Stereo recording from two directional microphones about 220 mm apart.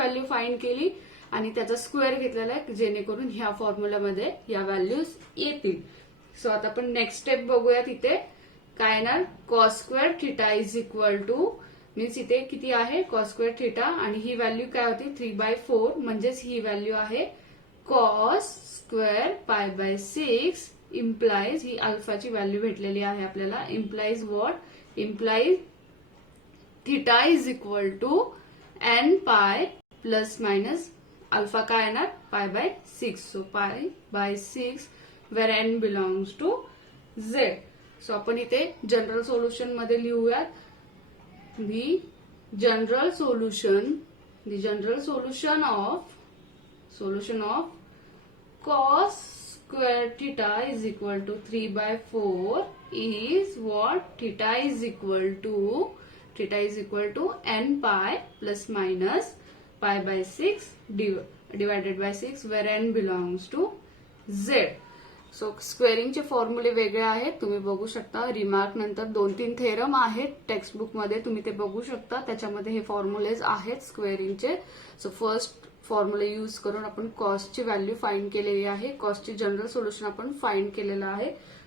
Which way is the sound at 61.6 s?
35° left (ahead or behind).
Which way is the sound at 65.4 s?
15° left (ahead or behind).